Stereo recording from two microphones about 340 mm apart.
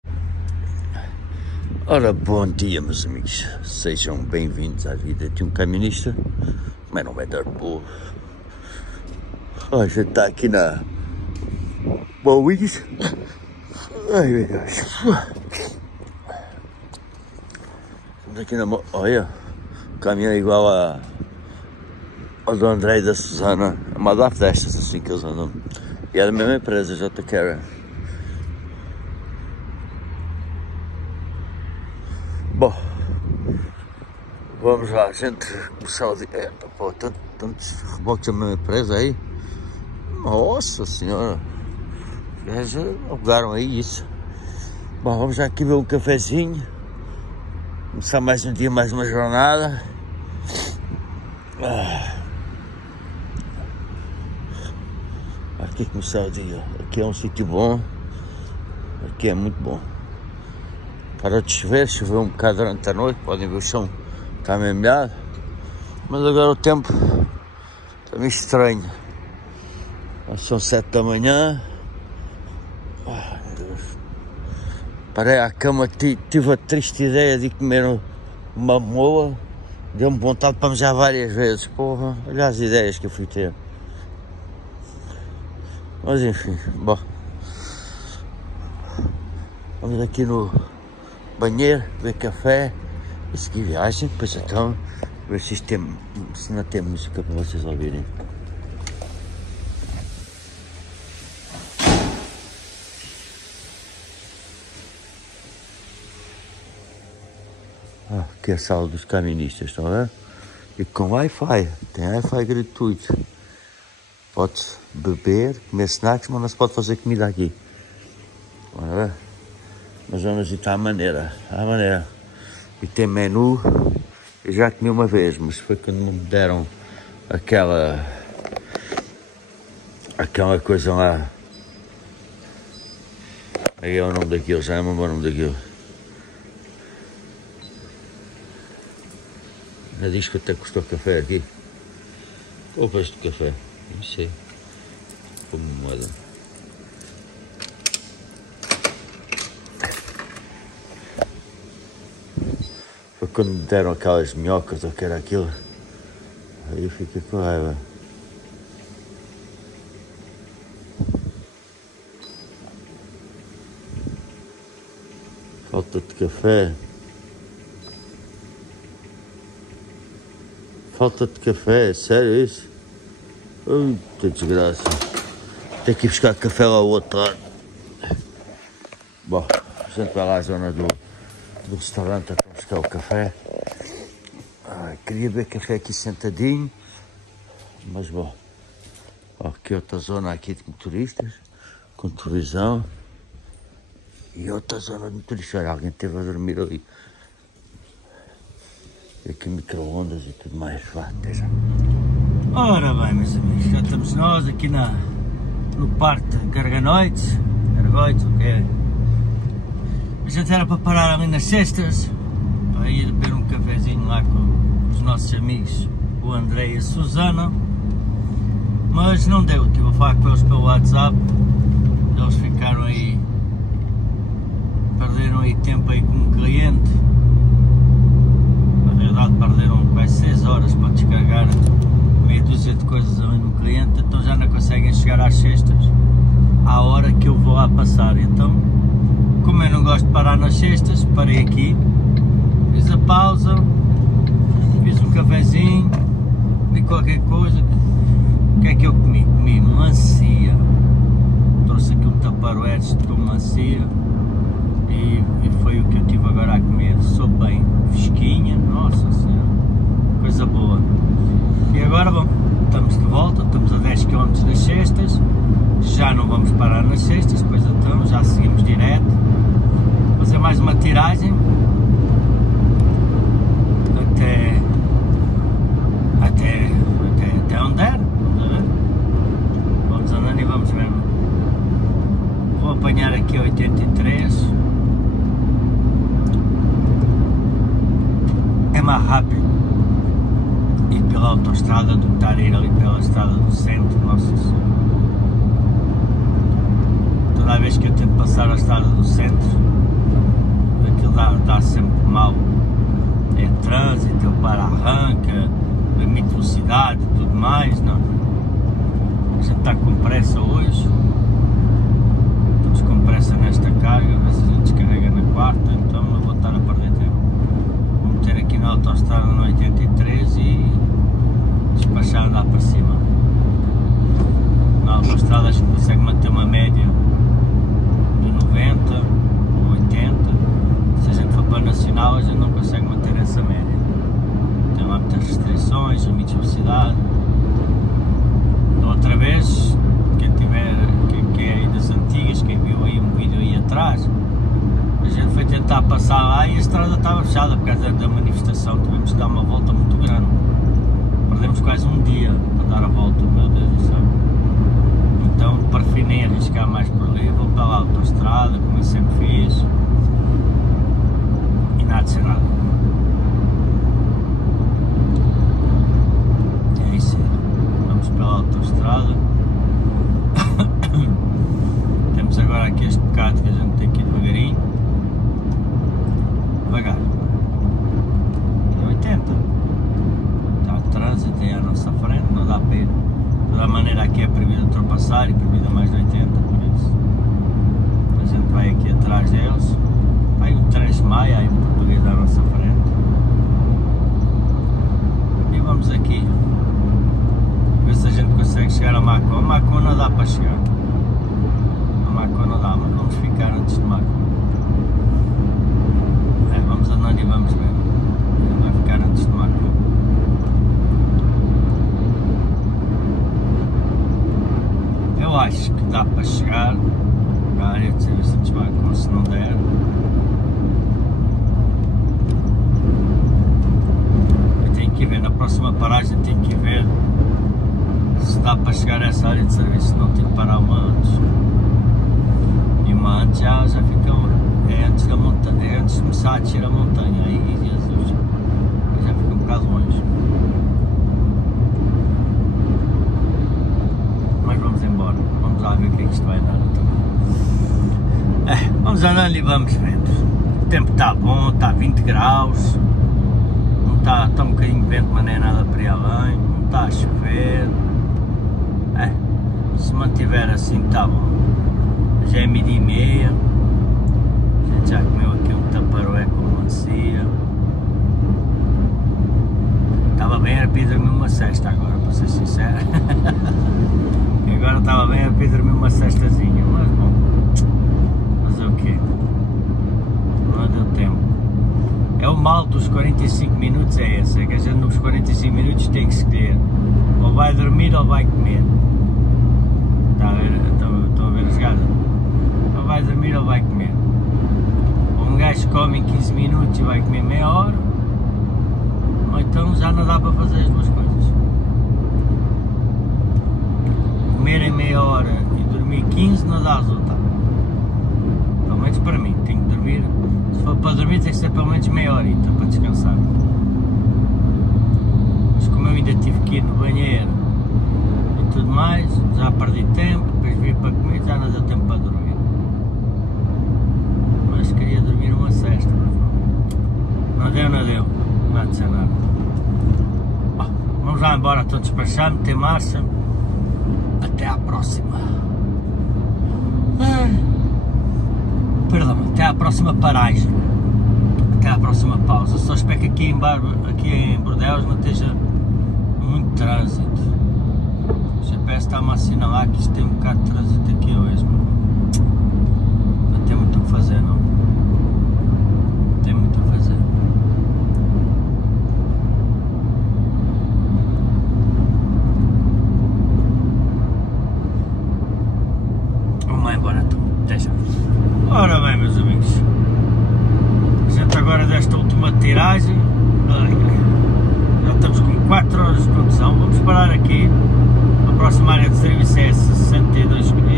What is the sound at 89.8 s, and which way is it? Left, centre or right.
Speech, centre.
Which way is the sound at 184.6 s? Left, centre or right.
Centre.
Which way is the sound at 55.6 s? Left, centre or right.
Centre.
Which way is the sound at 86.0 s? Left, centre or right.
Centre.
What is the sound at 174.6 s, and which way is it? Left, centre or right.
A man's voice, centre.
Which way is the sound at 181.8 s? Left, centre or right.
Centre.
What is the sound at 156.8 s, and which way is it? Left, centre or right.
Speech, centre.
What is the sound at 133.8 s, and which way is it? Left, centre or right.
Speech, centre.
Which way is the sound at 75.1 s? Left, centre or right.
Centre.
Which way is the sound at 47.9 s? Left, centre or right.
Right.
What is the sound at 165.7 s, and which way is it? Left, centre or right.
A man's voice, centre.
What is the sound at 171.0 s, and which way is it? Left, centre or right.
A man's voice, centre.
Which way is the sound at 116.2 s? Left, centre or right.
Centre.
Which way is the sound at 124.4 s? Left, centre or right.
Centre.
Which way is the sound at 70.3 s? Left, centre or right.
Right.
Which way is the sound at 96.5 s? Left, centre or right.
Centre.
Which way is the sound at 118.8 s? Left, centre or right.
Centre.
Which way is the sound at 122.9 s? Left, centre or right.
Centre.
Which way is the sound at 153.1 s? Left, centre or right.
Centre.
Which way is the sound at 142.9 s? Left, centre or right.
Centre.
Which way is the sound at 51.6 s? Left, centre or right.
Centre.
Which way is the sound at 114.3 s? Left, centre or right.
Centre.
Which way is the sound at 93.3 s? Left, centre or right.
Centre.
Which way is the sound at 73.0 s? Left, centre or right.
Right.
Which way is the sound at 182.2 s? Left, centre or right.
Centre.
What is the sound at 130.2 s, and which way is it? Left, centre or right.
Speech, centre.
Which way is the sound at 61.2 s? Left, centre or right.
Centre.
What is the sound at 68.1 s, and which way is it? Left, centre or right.
Speech, centre.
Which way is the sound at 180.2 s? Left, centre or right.
Centre.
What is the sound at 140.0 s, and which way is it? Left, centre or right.
Speech, centre.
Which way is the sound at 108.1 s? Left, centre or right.
Centre.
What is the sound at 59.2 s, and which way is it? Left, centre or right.
Speech, centre.